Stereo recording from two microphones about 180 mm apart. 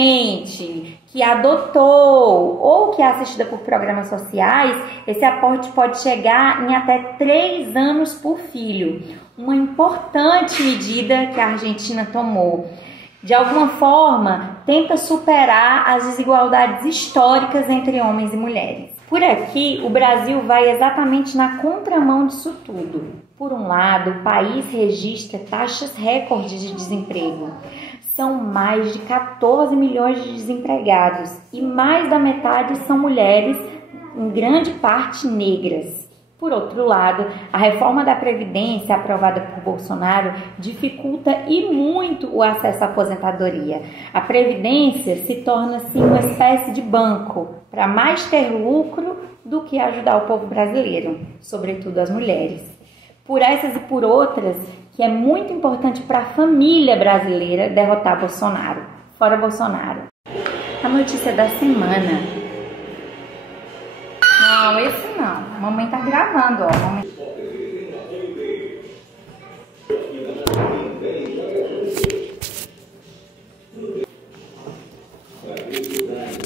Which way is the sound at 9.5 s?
25° left (ahead or behind).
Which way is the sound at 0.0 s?
25° left (ahead or behind).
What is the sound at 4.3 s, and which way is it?
A woman's voice, 25° left (ahead or behind).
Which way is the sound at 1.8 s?
25° left (ahead or behind).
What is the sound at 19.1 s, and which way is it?
A woman's voice, 25° left (ahead or behind).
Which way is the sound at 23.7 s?
25° left (ahead or behind).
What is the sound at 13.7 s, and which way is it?
A woman's voice, 25° left (ahead or behind).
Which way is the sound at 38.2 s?
25° left (ahead or behind).